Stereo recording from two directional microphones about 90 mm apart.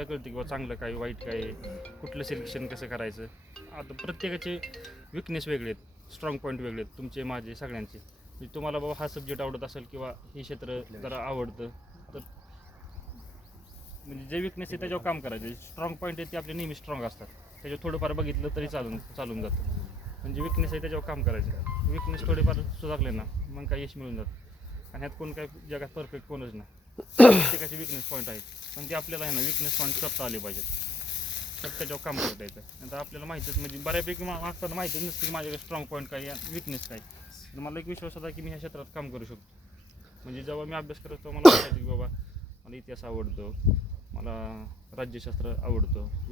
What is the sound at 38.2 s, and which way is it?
Speech, centre (ahead or behind).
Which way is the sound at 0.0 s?
5° right (ahead or behind).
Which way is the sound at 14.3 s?
15° left (ahead or behind).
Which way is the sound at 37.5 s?
30° left (ahead or behind).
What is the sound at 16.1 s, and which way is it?
Speech, 5° left (ahead or behind).